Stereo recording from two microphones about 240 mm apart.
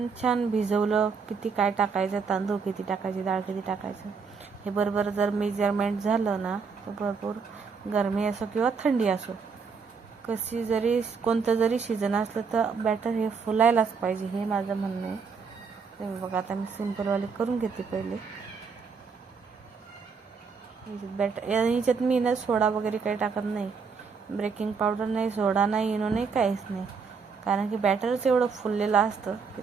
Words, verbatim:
छान भिजवलं. किती काय टाकायचं, तांदूळ किती टाकायचे, डाळ किती टाकायचं हे बरोबर जर मेजरमेंट झालं ना तर भरपूर गरमी असो किंवा थंडी असो, कशी जरी कोणतं जरी सीजन असलं तर बॅटर हे फुलायलाच पाहिजे, हे माझं म्हणणं आहे. तर बघा आता मी सिंपलवाले करून घेते पहिले. बॅटर याच्यात मी ना सोडा वगैरे काही टाकत नाही, बेकिंग पावडर नाही, सोडा नाही, इनो नाही, काहीच नाही. कारण की बॅटरच एवढं फुललेलं असतं की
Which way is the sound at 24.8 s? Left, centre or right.
Centre.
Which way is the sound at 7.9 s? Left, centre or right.
Centre.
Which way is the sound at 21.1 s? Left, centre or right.
Centre.